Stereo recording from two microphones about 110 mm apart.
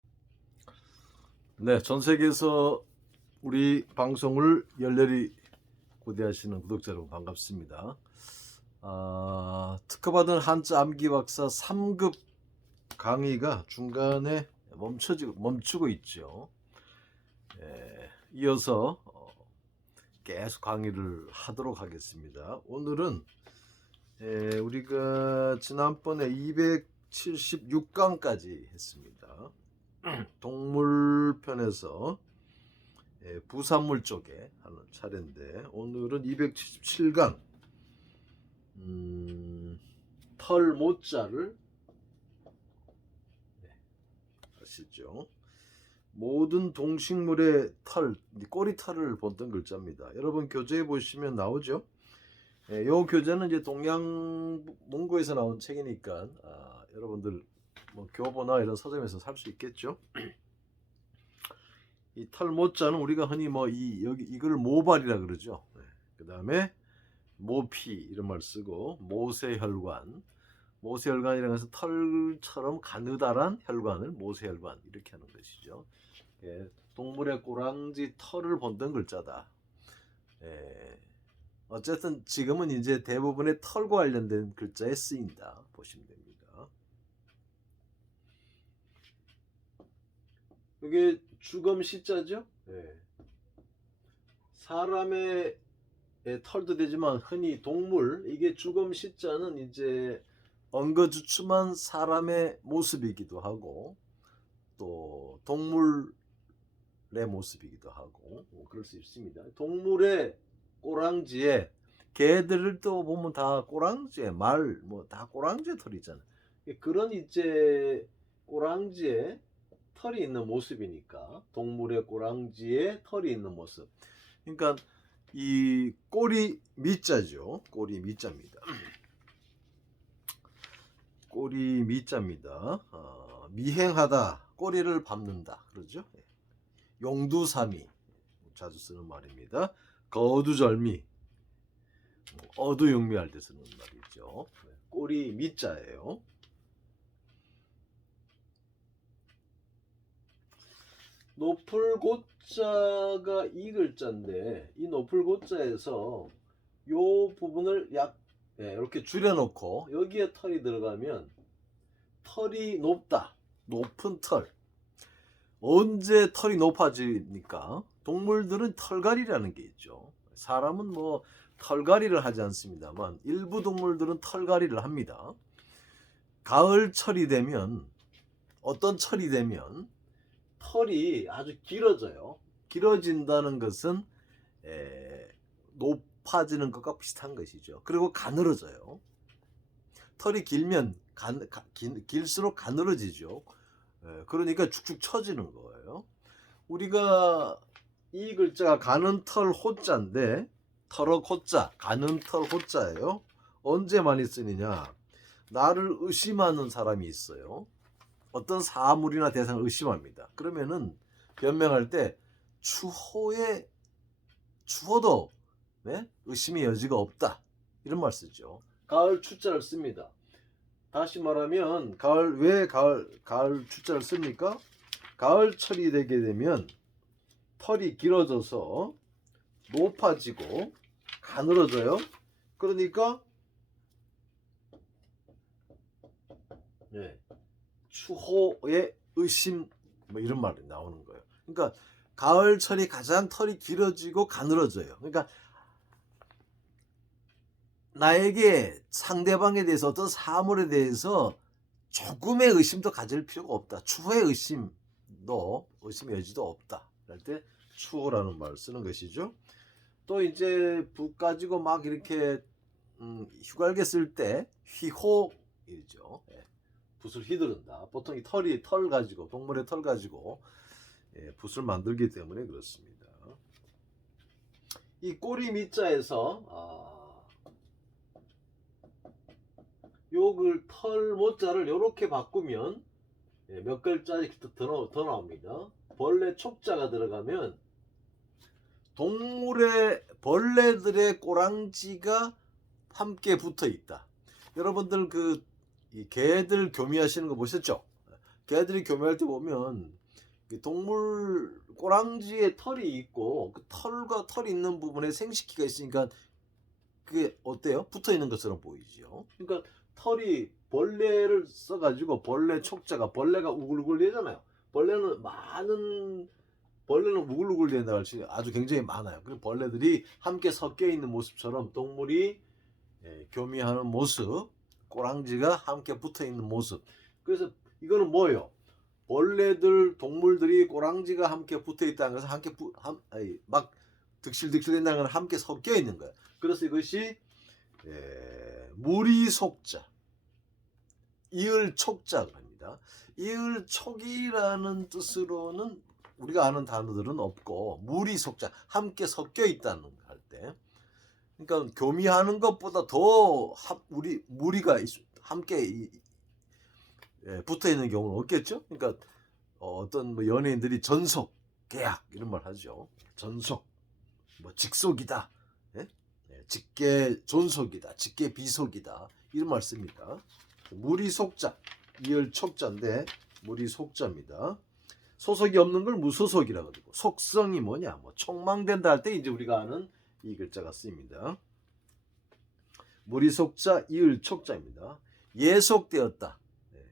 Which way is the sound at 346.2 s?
40° right (ahead or behind).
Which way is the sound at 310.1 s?
20° right (ahead or behind).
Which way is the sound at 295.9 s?
35° right (ahead or behind).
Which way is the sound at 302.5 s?
15° right (ahead or behind).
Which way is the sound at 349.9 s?
35° right (ahead or behind).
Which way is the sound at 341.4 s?
35° right (ahead or behind).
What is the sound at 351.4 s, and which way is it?
Speech, 35° right (ahead or behind).